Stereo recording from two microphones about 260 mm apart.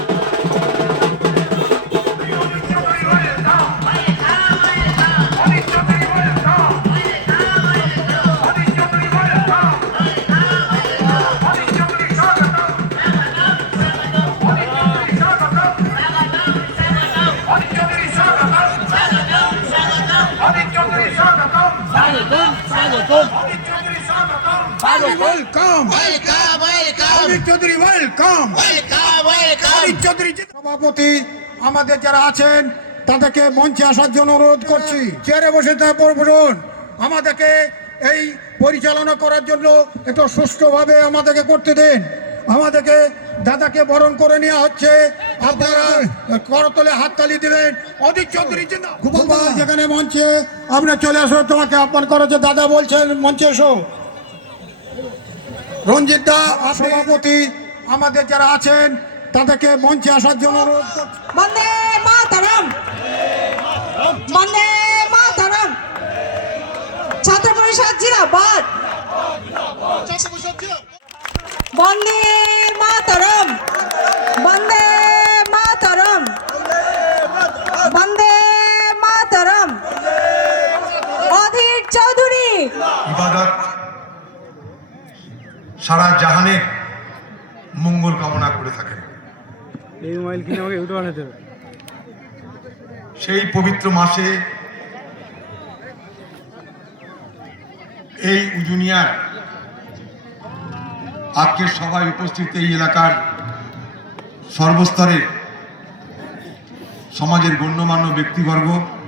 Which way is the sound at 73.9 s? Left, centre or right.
Right.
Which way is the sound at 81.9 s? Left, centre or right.
Centre.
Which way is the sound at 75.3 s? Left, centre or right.
Centre.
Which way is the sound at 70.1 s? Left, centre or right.
Centre.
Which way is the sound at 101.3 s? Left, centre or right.
Centre.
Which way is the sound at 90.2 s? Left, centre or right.
Centre.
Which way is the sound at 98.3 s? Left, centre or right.
Centre.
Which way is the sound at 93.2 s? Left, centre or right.
Centre.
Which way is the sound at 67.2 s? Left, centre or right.
Centre.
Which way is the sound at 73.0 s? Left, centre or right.
Centre.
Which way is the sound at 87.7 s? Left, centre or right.
Centre.